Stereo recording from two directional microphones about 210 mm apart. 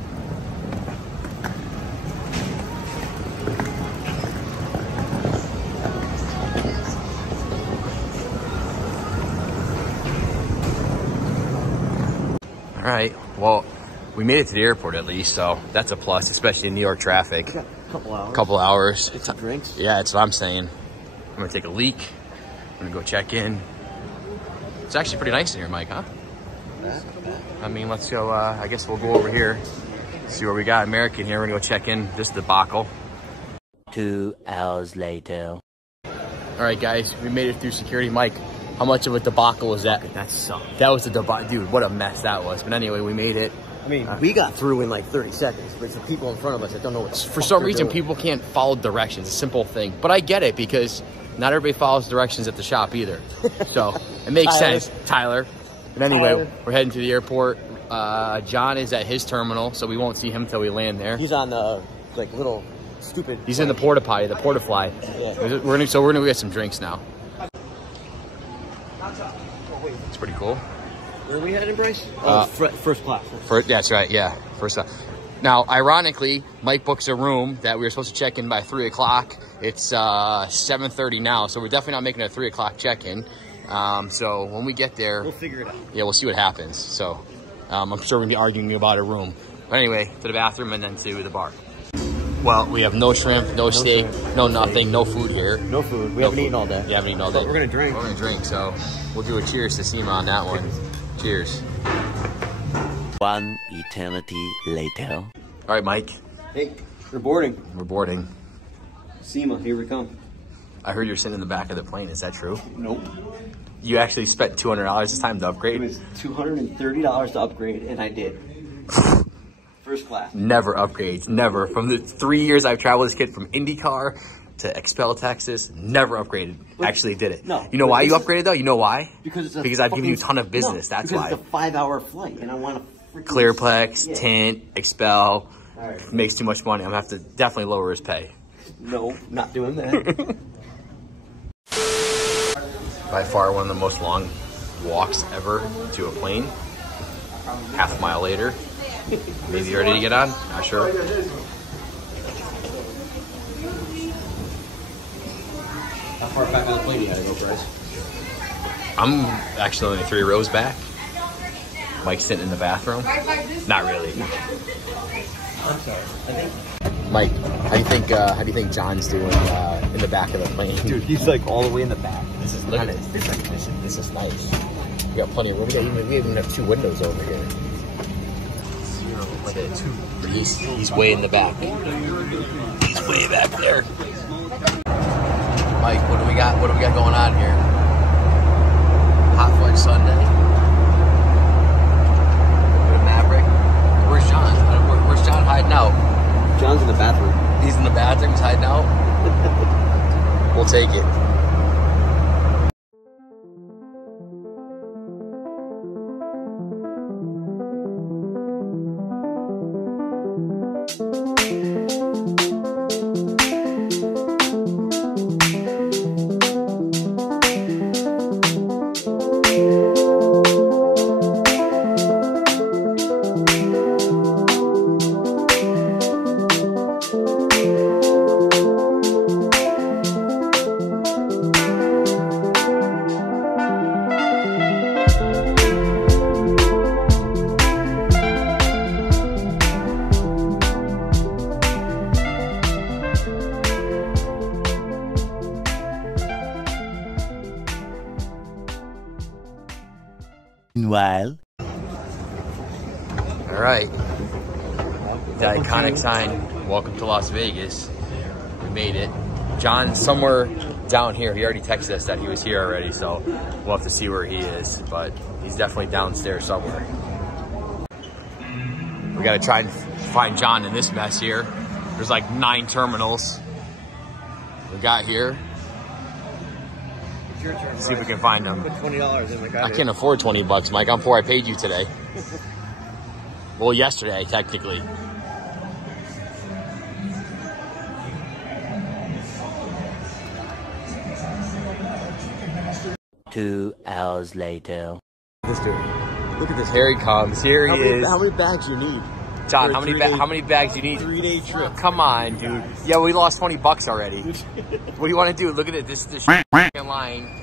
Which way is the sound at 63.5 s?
Centre (ahead or behind).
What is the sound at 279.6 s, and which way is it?
Speech, 20° right (ahead or behind).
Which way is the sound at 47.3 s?
Centre (ahead or behind).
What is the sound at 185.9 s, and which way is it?
Speech, 5° left (ahead or behind).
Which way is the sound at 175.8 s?
45° left (ahead or behind).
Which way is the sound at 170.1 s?
20° left (ahead or behind).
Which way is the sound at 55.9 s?
10° left (ahead or behind).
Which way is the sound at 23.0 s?
10° right (ahead or behind).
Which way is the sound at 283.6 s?
20° right (ahead or behind).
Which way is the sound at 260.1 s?
10° right (ahead or behind).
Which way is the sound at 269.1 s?
15° right (ahead or behind).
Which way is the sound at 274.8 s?
20° right (ahead or behind).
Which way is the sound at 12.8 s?
10° right (ahead or behind).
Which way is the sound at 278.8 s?
50° right (ahead or behind).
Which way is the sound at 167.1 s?
20° left (ahead or behind).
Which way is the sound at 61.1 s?
25° left (ahead or behind).